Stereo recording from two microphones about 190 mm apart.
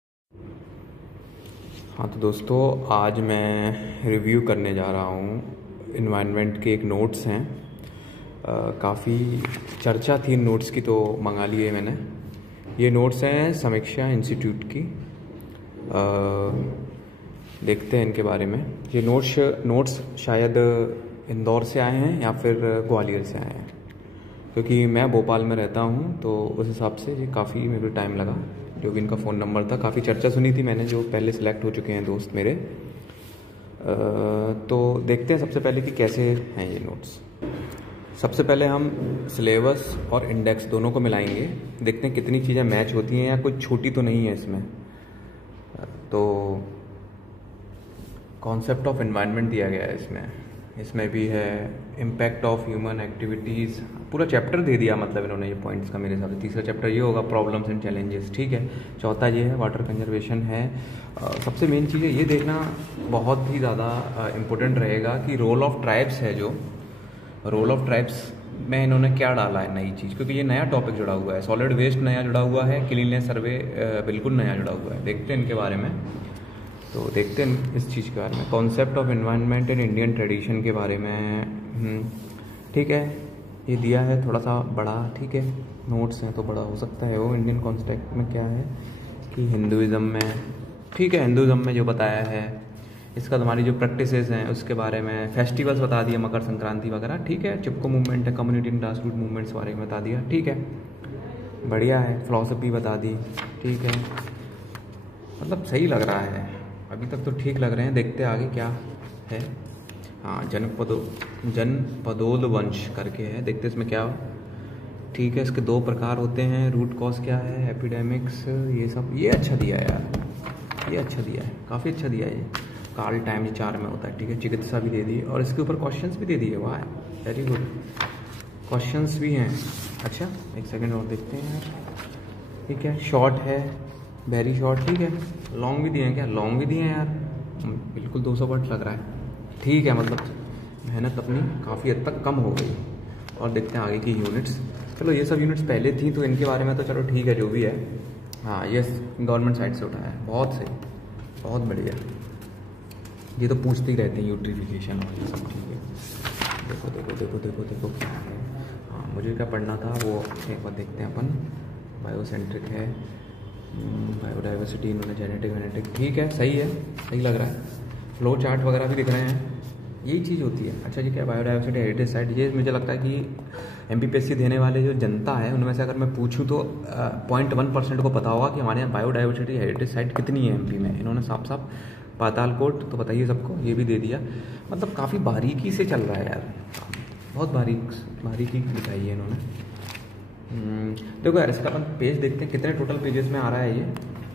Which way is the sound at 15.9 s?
25° left (ahead or behind).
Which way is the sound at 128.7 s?
10° left (ahead or behind).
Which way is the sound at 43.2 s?
20° left (ahead or behind).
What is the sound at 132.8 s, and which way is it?
A man's voice, 10° left (ahead or behind).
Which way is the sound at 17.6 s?
25° left (ahead or behind).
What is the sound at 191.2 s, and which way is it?
A man's voice, 10° left (ahead or behind).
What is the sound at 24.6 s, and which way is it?
Speech, 20° left (ahead or behind).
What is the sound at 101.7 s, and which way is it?
A man's voice, 15° left (ahead or behind).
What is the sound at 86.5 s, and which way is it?
A man's voice, 20° left (ahead or behind).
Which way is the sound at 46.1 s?
15° left (ahead or behind).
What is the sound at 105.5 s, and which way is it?
A man's voice, 10° left (ahead or behind).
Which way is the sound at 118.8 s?
15° left (ahead or behind).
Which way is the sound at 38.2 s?
20° left (ahead or behind).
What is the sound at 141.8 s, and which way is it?
A man's voice, 15° left (ahead or behind).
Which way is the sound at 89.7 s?
5° left (ahead or behind).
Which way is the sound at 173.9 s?
15° left (ahead or behind).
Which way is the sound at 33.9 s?
25° left (ahead or behind).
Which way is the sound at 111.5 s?
Centre (ahead or behind).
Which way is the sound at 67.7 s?
Centre (ahead or behind).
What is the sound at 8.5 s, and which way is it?
A man's voice, 25° left (ahead or behind).